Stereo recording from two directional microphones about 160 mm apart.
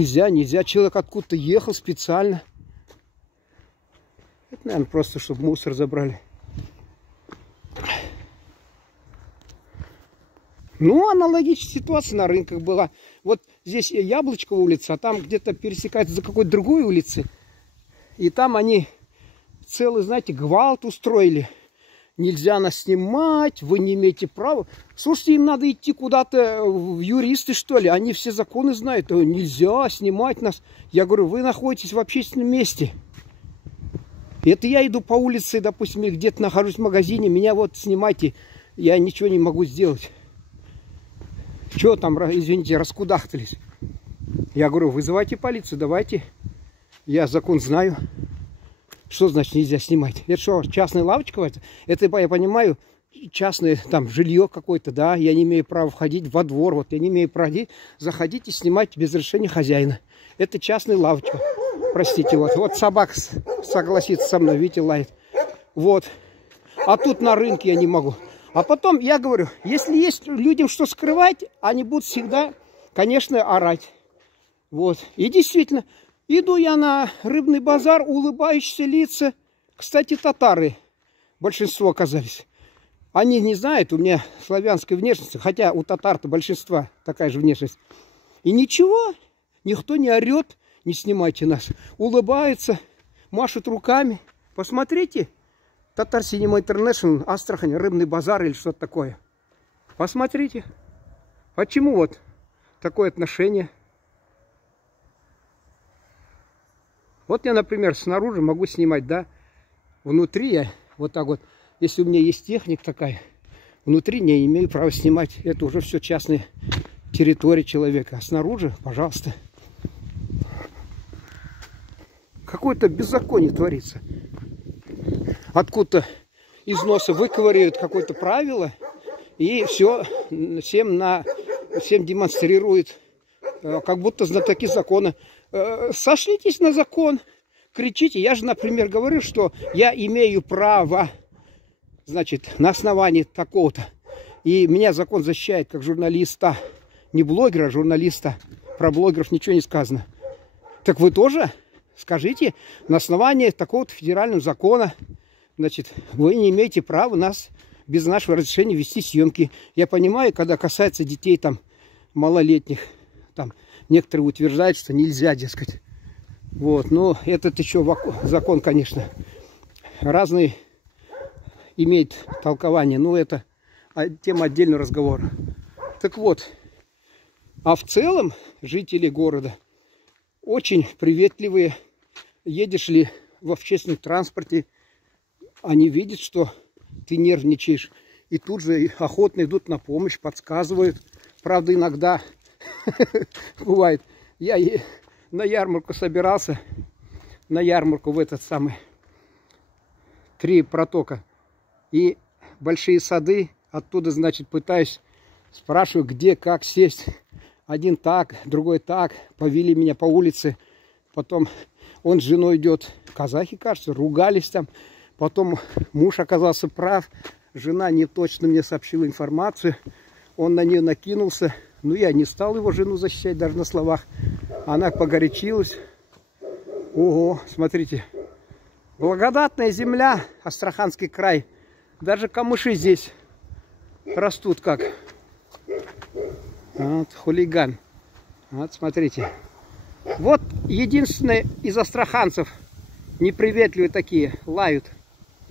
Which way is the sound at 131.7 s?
50° left (ahead or behind).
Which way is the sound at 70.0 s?
35° left (ahead or behind).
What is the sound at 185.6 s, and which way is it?
Speech, 40° left (ahead or behind).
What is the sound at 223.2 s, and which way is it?
A man's voice, 20° left (ahead or behind).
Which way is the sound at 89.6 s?
45° left (ahead or behind).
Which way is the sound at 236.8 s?
Centre (ahead or behind).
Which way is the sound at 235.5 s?
25° left (ahead or behind).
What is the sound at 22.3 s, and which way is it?
Speech, 30° left (ahead or behind).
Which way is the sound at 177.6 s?
45° left (ahead or behind).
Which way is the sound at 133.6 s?
45° left (ahead or behind).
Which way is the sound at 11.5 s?
45° left (ahead or behind).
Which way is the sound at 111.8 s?
35° left (ahead or behind).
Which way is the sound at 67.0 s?
45° left (ahead or behind).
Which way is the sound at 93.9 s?
25° left (ahead or behind).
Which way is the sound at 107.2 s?
5° left (ahead or behind).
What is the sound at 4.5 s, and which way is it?
Speech, 15° left (ahead or behind).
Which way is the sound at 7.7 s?
45° left (ahead or behind).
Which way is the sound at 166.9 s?
40° left (ahead or behind).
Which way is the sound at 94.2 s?
15° left (ahead or behind).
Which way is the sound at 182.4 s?
45° left (ahead or behind).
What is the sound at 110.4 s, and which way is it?
Speech, 25° left (ahead or behind).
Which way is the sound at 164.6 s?
25° left (ahead or behind).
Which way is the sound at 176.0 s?
30° left (ahead or behind).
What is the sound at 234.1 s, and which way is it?
A man's voice, 10° left (ahead or behind).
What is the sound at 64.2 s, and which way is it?
Speech, 35° left (ahead or behind).